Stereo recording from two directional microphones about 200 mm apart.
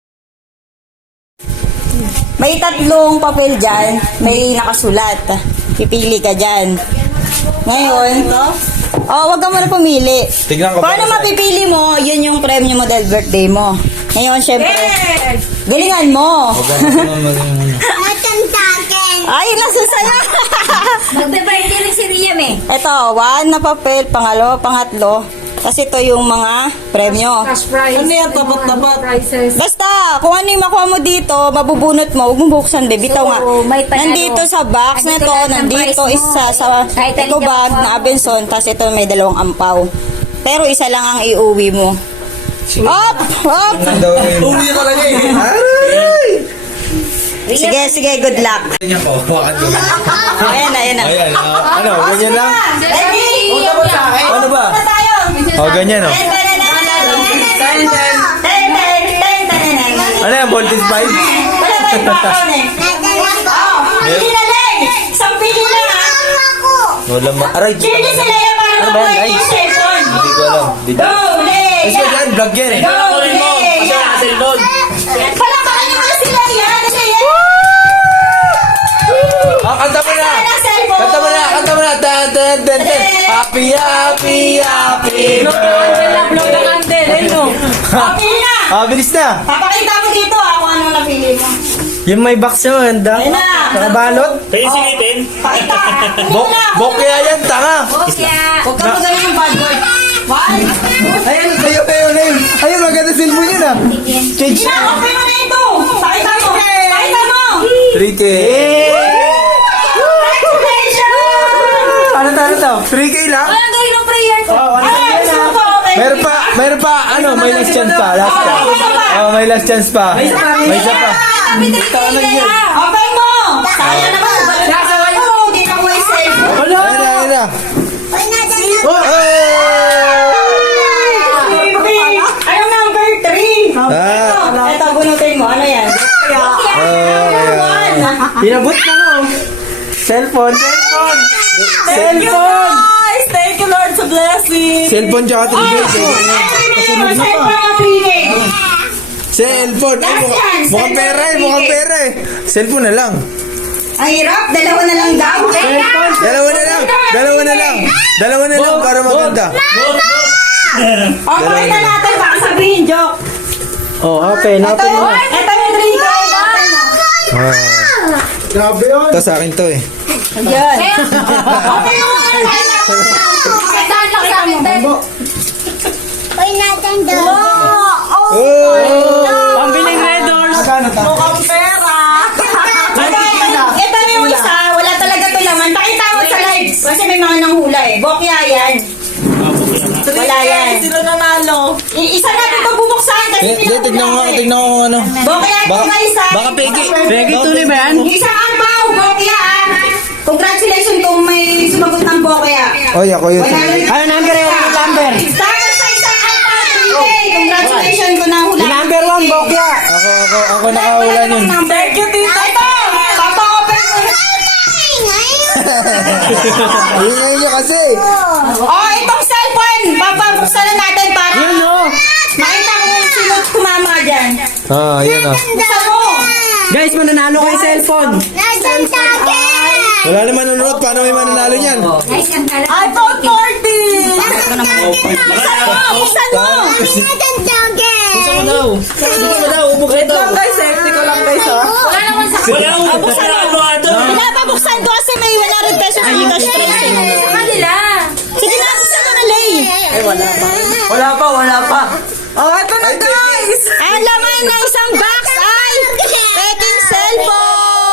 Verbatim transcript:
May tatlong papel dyan. May nakasulat. Pipili ka dyan. Ngayon, oh, wag ka muna pumili. Kung ano mapipili mo, yun yung premyo mo dahil birthday mo. Ngayon, syempre, yes! Galingan mo. Ay, nasa saya. Magbe-birthday rin si Riam eh. Ito, one na papel, pangalo, pangatlo. Kasi ito yung mga premyo. Cash prize. Ano yan, tapat-tapat? Basta, kung ano yung makuha mo dito, mabubunot mo, huwag mong buksan, baby. Ito so, nga. Nandito sa box na ito, nandito isa sa ito bag na Abenson, tapos ito may dalawang ampaw. Pero isa lang ang iuwi mo. Up! Up! Uwi ka lang eh. Aray! Sige, sige, good luck. Ayan na, ayan na. Ayan, ano, ganyan lang? Ano ba? O, ganyan o. Ano yan, voltage five? Wala tayong baon eh. Pili na lang! Isang pili lang ha! Wala ma... Aray! Pili sila yan para makuha yung cellphone! Hindi ko alam. Go! Let's go dyan, vlog yan eh. Go! Let's! Palakakan nyo na sila yan! Ah, kanta mo na! Kanta mo na! Kanta mo na! Happy, happy, happy birthday! Blow the candle! Hello! Pili na! Ah, bilis na! Papakita mo dito ha kung anong napili mo. Yung may box nyo, handa? Ayun na! Nakabalot? Pwede silitin? Pakita! Bokya yan, tanga! Bokya! Huwag ka magaling yung bad boy! One! Ayun, ayun, ayun, ayun! Ayun, maganda silbo nyo na! Change na! Okay mo na ito! Pakita mo! Pakita mo! three K! Ano to, ano to? three K lang? Ano gawin ng prayer ko? Meron pa, meron pa, ano, may last chance pa, last chance. Oh, may last chance pa. May isa pa. May isa pa. Open mo! Sayang naman. Nasa kayo, hindi ka mo i-save. Wala. Wala, wala. Ano number three? Ito, bunutin mo. Ano yan? Pinabot na nga. Cellphone, cellphone. Thank you guys! Thank you Lord sa blessing! Cellphone tsaka trigger. Cellphone tsaka trigger. Cellphone! Mukhang pera eh! Mukhang pera eh! Cellphone na lang. Ang hirap! Dalawa na lang daw! Dalawa na lang! Dalawa na lang! Dalawa na lang para maganda. Okay na natin baka sabihin joke. Oh, okay. Ito yung trigger. Grabe yun! Ito sa akin to eh. Ayan. Okay mo nga lang. Saan lang sa akin, Ted? Uy, natin doon. Oh! Pambiling red doors. Mukhang pera. Ito na yung isa. Wala talaga ito naman. Pakita mo sa live. Kasi may mga nanghula eh. Bokya yan. Wala yan. Sino nanalo? Isa natin ito bubuksan kasi pinabuksan. Tignan ko, tignan ko ano. Bokya ito na isa. Baka pegi. Pegi tuloy ba yan? Isang ampaw. Bokya ah. Congratulations kung may sumagot ng bokya. Oy, ako yun. Ano number yun? Number? Tapos sa isang ampaw. Congratulations ko na hula. Number one, bokya. Ako, ako, ako nakahula nun. Thank you, tito. Ito! Papa-open mo. Ingay niyo kasi. Oh, itong cellphone. Papabuksan na natin para makita ko yung sino kumama dyan. Ah, yan o. Buksan mo. Guys, mananalo kayo cellphone. Wala naman nanonood. Paano may mananalo niyan? iPhone fourteen. Buksan mo. Buksan mo. Buksan mo daw. Buksan mo daw. Buksan daw. Guys, safety ko lang guys ha. Wala naman sa kanila. Buksan mo. Pinapabuksan ko kasi may one hundred pesos na cash prize eh. Sa kanila. Sige na, buksan mo na, Lay. Ay, wala pa. Wala pa, wala pa. Oh, ito na guys. Ang laman ng isang box ay peking cellphone.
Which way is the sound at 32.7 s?
25° right (ahead or behind).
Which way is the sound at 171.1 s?
40° right (ahead or behind).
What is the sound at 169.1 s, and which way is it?
Speech, 40° right (ahead or behind).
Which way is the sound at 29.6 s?
25° right (ahead or behind).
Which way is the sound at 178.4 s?
35° right (ahead or behind).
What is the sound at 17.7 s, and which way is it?
A woman's voice, centre (ahead or behind).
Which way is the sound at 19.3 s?
10° right (ahead or behind).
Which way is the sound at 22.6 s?
20° right (ahead or behind).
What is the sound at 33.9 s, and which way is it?
Speech, 40° right (ahead or behind).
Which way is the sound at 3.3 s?
25° right (ahead or behind).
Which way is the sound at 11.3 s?
40° right (ahead or behind).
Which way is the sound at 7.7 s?
25° right (ahead or behind).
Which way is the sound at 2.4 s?
10° right (ahead or behind).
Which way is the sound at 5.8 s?
30° right (ahead or behind).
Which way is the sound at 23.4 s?
25° right (ahead or behind).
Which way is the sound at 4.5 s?
10° right (ahead or behind).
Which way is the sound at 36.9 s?
35° right (ahead or behind).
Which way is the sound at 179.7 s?
45° right (ahead or behind).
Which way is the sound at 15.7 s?
25° right (ahead or behind).